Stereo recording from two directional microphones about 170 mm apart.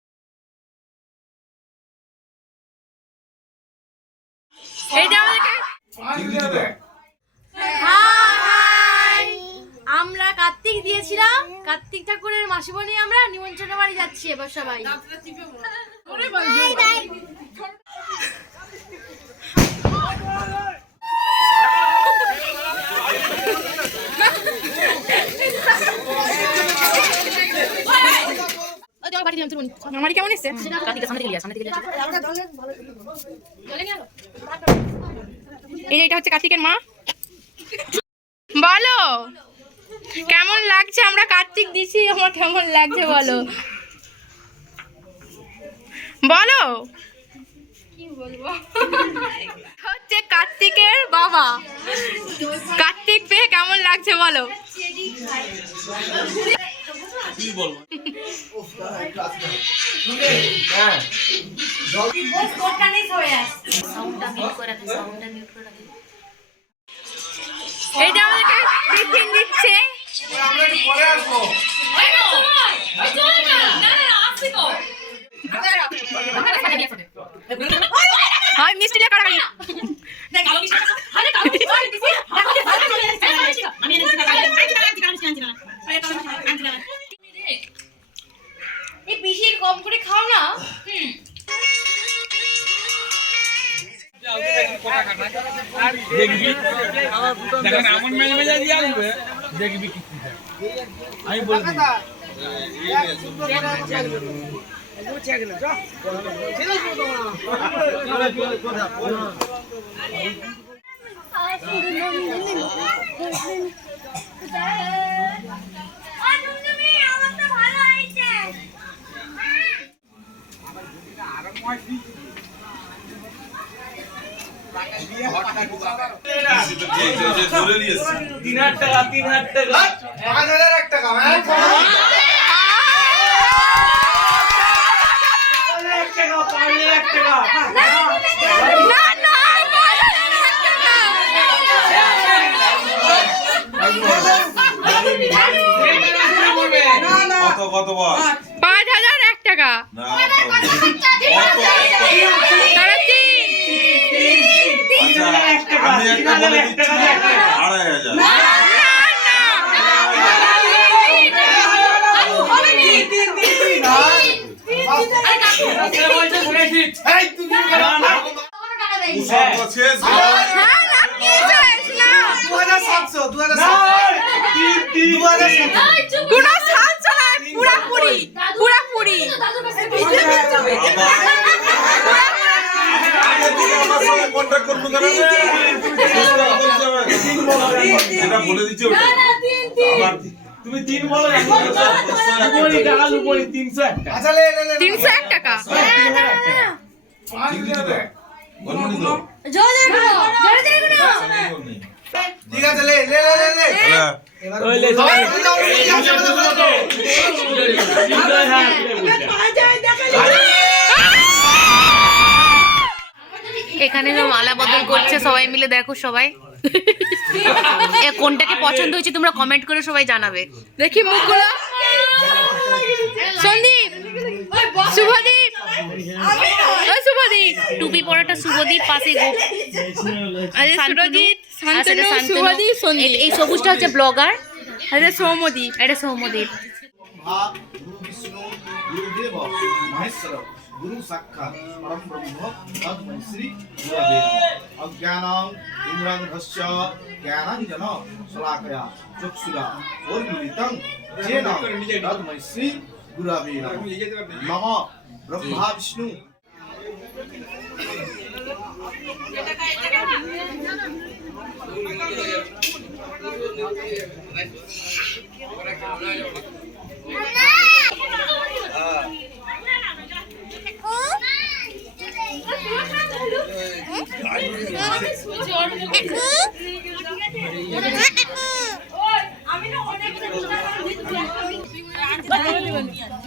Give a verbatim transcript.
আমরা কার্তিক দিয়েছিলাম, কার্তিক ঠাকুরের মাসিমণি আমরা নিমন্ত্রণ বাড়ি যাচ্ছি এবার সবাই। আমার কেমন এসছে এইটা হচ্ছে কার্তিকের মা। বলো কেমন লাগছে? আমরা কার্তিক দিছি, আমার কেমন লাগছে বলো বলো কি বলবো। হচ্ছে কার্তিকের বাবা, কার্তিক পেয়ে কেমন লাগছে বলো। এইটা আমাদেরকে টিফিন দিচ্ছে। হয় মিষ্টি দিয়ে কাটাকাটি এই পিসির কম করে খাও না। আমি বলছি তিন হাজার টাকা তিন হাজার টাকা পাঁচ হাজার এক টাকা পাঁচ হাজার এক টাকা পুরাপুরি পুরাপুরি তুমি তিন বলো তিনশো তিনশো এক টাকা ঠিক আছে লে লে লে লে এখানে মালা বদল করছে সবাই মিলে। দেখো সবাই কোনটাকে পছন্দ হয়েছে তোমরা কমেন্ট করে সবাই জানাবে। দেখি মুখগুলো। সন্দীপ, শুভদীপ, শুভদীপ টুপি পরাটা শুভদীপ, পাশে সুরজিৎ, শান্তনু, শুভদীপ, সন্দীপ। এই সবুজটা হচ্ছে ব্লগার, এটা সৌমদীপ, এটা সৌমদীপ। गुरु साक्षात् परम ब्रह्म तस्मै श्री गुरवे नमः। अज्ञानं इंद्राग्रहस्य ज्ञानाञ्जन शलाकया चक्षुरा उन्मीलितं येन तस्मै श्री गुरवे नमः। नमः ब्रह्मा विष्णु আমি না অনেক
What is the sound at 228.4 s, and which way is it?
A woman's voice, 20° left (ahead or behind).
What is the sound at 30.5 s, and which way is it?
A woman's voice, 10° left (ahead or behind).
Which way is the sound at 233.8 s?
5° right (ahead or behind).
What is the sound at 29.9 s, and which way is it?
A woman's voice, 10° right (ahead or behind).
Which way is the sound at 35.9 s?
10° right (ahead or behind).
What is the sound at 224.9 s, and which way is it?
A woman's voice, 25° right (ahead or behind).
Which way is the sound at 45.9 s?
Centre (ahead or behind).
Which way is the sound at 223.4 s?
25° right (ahead or behind).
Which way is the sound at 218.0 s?
5° left (ahead or behind).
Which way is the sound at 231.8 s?
25° right (ahead or behind).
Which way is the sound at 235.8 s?
10° left (ahead or behind).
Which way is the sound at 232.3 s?
15° right (ahead or behind).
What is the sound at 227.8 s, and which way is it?
A woman's voice, 5° right (ahead or behind).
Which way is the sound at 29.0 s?
75° left (ahead or behind).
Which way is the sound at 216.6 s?
30° right (ahead or behind).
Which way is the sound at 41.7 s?
35° right (ahead or behind).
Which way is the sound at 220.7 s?
25° right (ahead or behind).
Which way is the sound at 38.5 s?
5° right (ahead or behind).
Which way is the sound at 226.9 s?
20° right (ahead or behind).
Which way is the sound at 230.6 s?
15° right (ahead or behind).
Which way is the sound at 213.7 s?
Centre (ahead or behind).